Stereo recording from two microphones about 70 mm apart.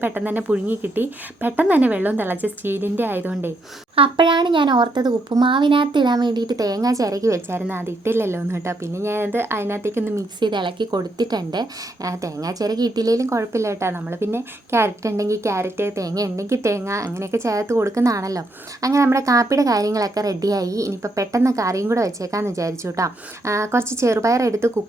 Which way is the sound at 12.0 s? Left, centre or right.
Right.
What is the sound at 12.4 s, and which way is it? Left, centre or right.
A woman's voice, right.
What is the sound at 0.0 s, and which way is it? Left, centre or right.
A woman's voice, right.